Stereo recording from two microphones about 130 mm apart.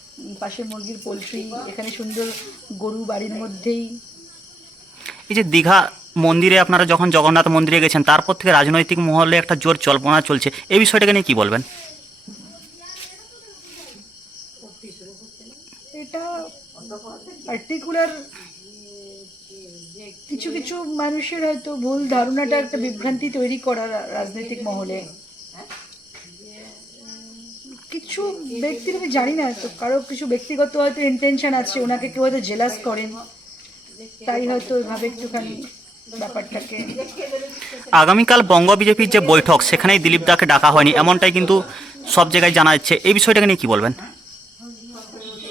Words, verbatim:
পাশে মুরগির পোলট্রি, এখানে সুন্দর গরু বাড়ির মধ্যেই। এই যে দীঘা মন্দিরে আপনারা যখন জগন্নাথ মন্দিরে গেছেন, তারপর থেকে রাজনৈতিক মহলে একটা জোর জল্পনা চলছে, এই বিষয়টাকে নিয়ে কি বলবেন? এটা পার্টিকুলার কিছু কিছু মানুষের হয়তো ভুল ধারণাটা একটা বিভ্রান্তি তৈরি করা রাজনৈতিক মহলে। কিছু ব্যক্তির আমি জানি না, তো কারো কিছু ব্যক্তিগত হয়তো ইন্টেনশন আছে, ওনাকে কেউ হয়তো জেলাস করেন, তাই হয়তো ওইভাবে একটুখানি ব্যাপারটাকে। আগামীকাল বঙ্গ বিজেপির যে বৈঠক, সেখানেই দিলীপ দাকে ডাকা হয়নি, এমনটাই কিন্তু সব জায়গায় জানা যাচ্ছে, এই বিষয়টাকে নিয়ে কি বলবেন?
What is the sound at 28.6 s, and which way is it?
Speech, 25° left (ahead or behind).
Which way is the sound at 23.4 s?
35° left (ahead or behind).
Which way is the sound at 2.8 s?
20° left (ahead or behind).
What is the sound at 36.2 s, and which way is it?
Speech, 25° left (ahead or behind).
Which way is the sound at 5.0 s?
5° left (ahead or behind).